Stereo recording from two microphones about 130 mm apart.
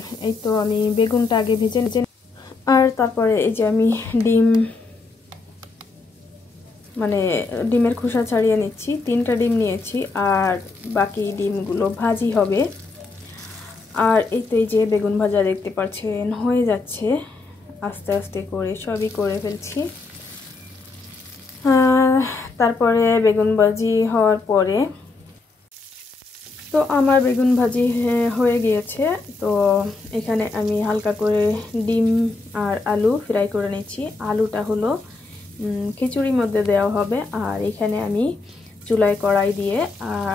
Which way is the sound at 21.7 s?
25° left (ahead or behind).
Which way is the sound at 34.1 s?
5° right (ahead or behind).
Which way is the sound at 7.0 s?
20° left (ahead or behind).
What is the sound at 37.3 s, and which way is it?
Speech, 5° right (ahead or behind).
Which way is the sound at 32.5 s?
5° right (ahead or behind).